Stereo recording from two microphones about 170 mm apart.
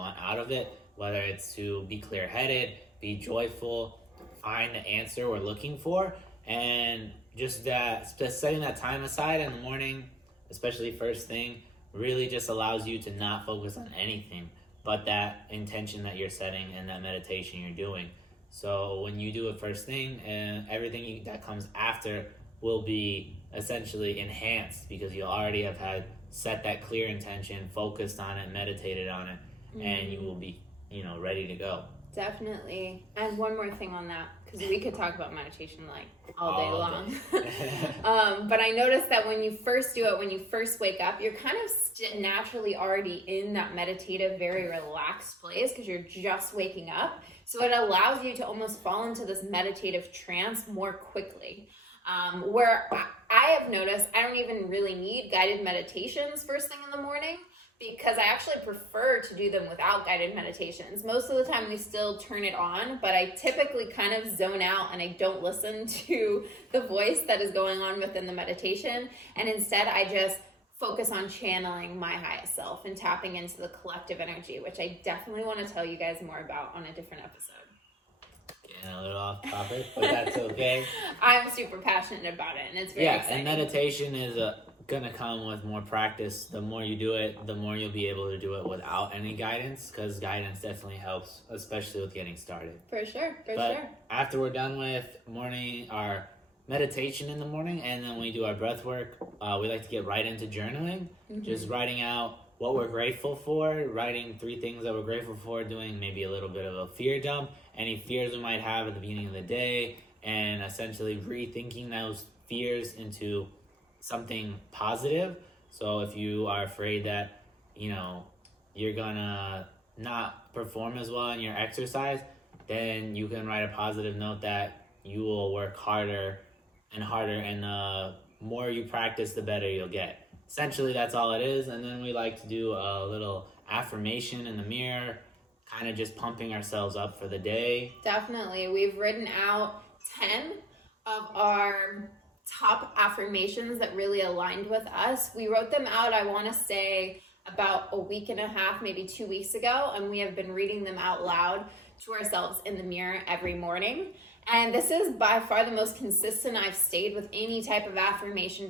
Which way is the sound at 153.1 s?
10° right (ahead or behind).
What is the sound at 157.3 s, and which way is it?
A woman's voice, 15° right (ahead or behind).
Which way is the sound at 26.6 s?
10° left (ahead or behind).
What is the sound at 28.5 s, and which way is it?
Speech, 5° left (ahead or behind).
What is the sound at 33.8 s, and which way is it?
Speech, 40° right (ahead or behind).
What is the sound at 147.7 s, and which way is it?
A woman's voice, 15° right (ahead or behind).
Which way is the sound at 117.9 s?
25° right (ahead or behind).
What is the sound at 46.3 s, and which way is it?
A woman's voice, 15° right (ahead or behind).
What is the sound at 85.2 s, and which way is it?
Speech, 25° right (ahead or behind).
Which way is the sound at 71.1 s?
15° right (ahead or behind).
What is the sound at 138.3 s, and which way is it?
A woman's voice, 15° right (ahead or behind).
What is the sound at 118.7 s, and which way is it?
Speech, 5° left (ahead or behind).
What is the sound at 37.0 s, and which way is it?
Speech, 40° right (ahead or behind).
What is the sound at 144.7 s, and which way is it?
A woman's voice, 15° right (ahead or behind).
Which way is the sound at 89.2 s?
5° left (ahead or behind).